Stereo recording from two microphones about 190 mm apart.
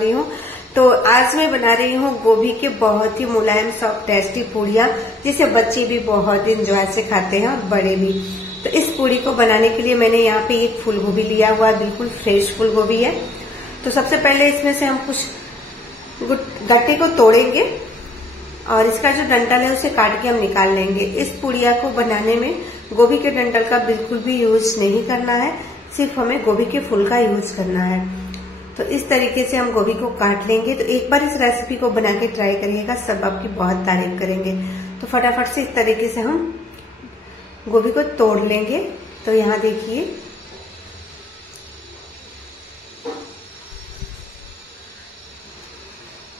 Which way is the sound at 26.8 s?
15° left (ahead or behind).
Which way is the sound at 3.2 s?
15° left (ahead or behind).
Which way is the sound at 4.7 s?
15° left (ahead or behind).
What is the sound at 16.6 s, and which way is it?
A woman's voice, 20° left (ahead or behind).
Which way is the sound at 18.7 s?
15° left (ahead or behind).